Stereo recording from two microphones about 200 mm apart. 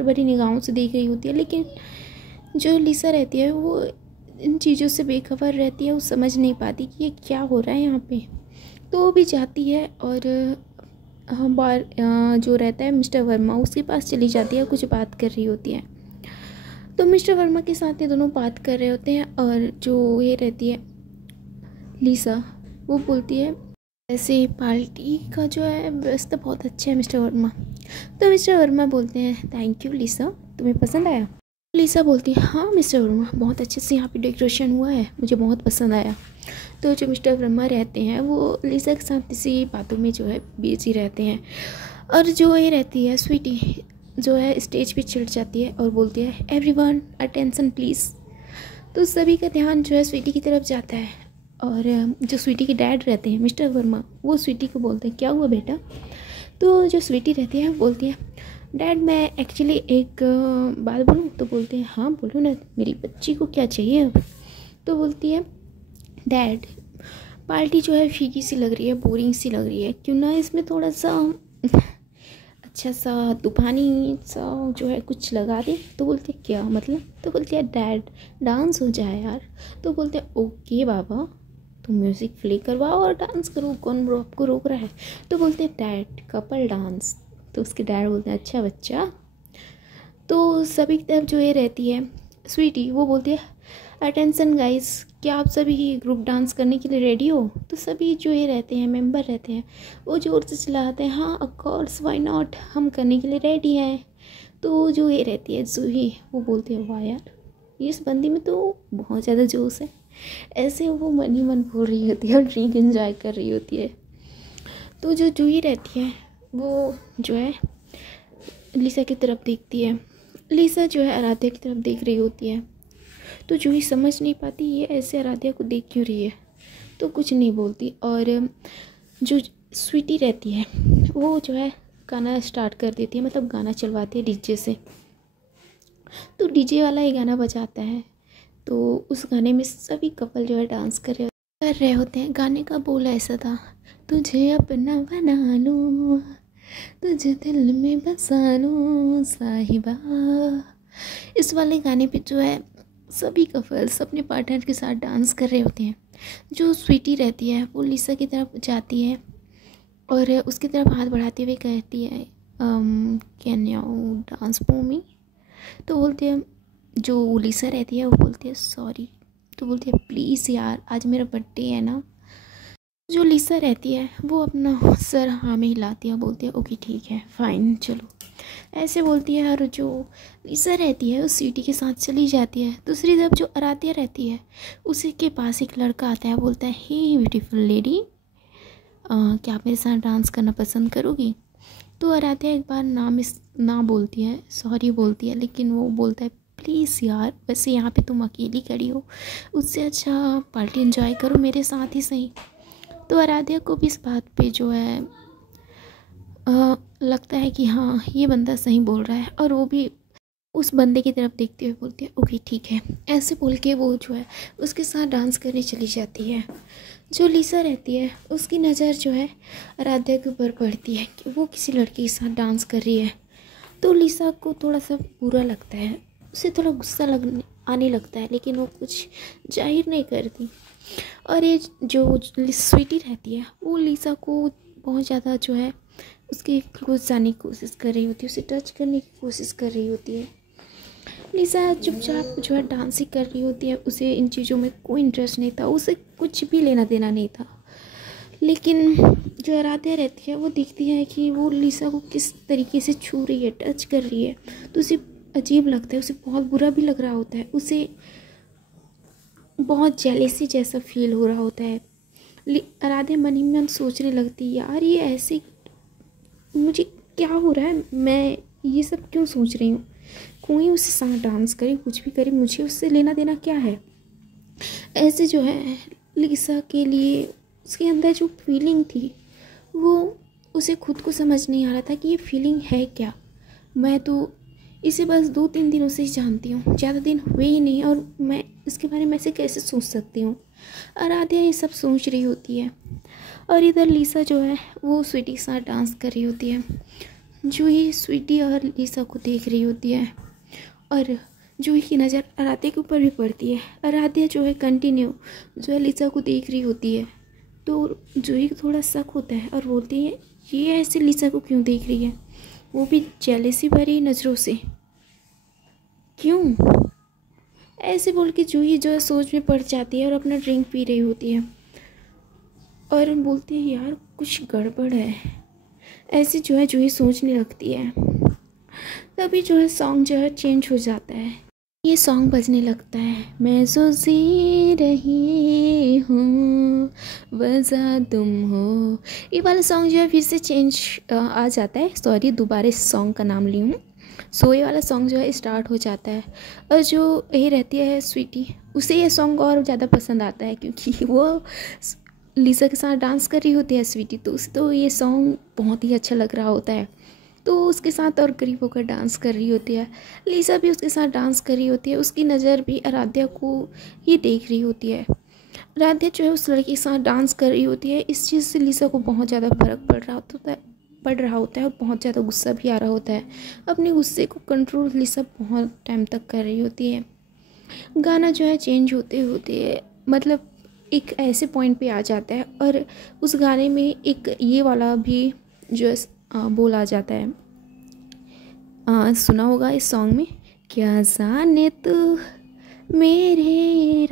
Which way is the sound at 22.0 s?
50° right (ahead or behind).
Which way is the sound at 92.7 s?
40° right (ahead or behind).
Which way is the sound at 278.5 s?
40° right (ahead or behind).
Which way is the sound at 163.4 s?
55° right (ahead or behind).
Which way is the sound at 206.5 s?
55° right (ahead or behind).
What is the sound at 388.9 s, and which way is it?
A woman's voice, 55° right (ahead or behind).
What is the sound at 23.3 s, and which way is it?
Speech, 50° right (ahead or behind).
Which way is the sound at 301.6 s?
45° right (ahead or behind).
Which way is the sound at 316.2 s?
50° right (ahead or behind).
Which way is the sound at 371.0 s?
50° right (ahead or behind).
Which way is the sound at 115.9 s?
30° right (ahead or behind).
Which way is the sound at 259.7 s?
45° right (ahead or behind).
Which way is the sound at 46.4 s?
50° right (ahead or behind).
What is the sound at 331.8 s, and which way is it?
A woman's voice, 55° right (ahead or behind).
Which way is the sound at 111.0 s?
20° right (ahead or behind).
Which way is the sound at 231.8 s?
55° right (ahead or behind).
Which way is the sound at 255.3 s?
45° right (ahead or behind).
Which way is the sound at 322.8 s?
40° right (ahead or behind).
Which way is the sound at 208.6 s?
55° right (ahead or behind).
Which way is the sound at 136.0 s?
35° right (ahead or behind).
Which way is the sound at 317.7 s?
40° right (ahead or behind).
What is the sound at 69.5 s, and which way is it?
A woman's voice, 40° right (ahead or behind).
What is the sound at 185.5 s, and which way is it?
A child's voice, 60° right (ahead or behind).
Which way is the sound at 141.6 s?
50° right (ahead or behind).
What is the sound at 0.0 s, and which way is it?
A woman's voice, 35° right (ahead or behind).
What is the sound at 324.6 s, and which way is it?
A woman's voice, 50° right (ahead or behind).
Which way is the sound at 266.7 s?
40° right (ahead or behind).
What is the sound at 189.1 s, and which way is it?
A child's voice, 60° right (ahead or behind).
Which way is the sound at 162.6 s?
55° right (ahead or behind).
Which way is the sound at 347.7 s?
55° right (ahead or behind).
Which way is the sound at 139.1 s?
30° right (ahead or behind).